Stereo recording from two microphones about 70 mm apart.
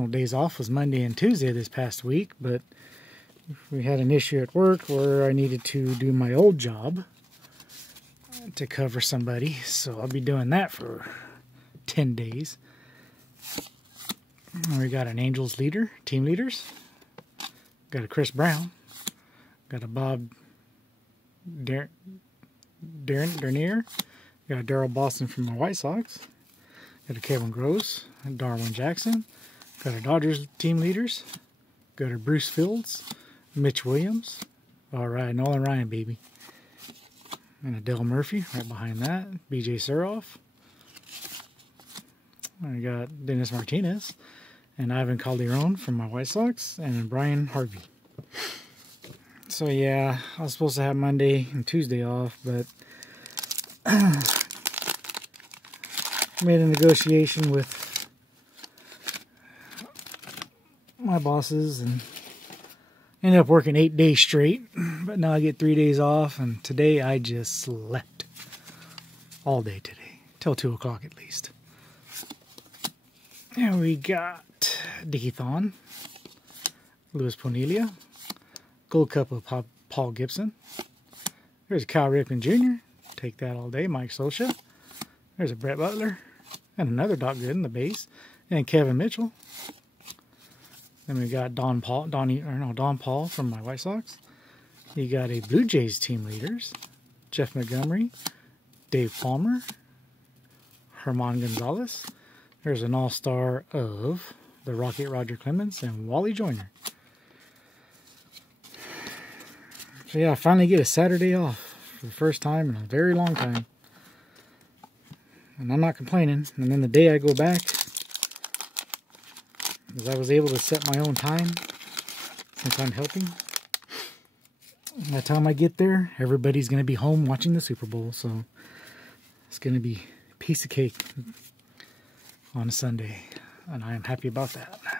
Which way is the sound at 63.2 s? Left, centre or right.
Centre.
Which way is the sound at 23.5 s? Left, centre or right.
Centre.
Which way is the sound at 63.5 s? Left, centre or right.
Centre.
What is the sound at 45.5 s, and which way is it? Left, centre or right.
Speech, centre.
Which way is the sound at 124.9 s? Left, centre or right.
Left.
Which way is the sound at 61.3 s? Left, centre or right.
Left.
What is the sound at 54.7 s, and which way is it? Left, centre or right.
Crumpling, right.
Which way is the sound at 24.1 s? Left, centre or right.
Centre.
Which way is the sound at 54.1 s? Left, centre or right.
Right.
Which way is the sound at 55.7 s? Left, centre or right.
Right.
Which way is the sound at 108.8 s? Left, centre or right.
Centre.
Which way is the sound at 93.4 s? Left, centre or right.
Centre.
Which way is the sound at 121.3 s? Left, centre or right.
Centre.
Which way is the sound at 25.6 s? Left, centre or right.
Centre.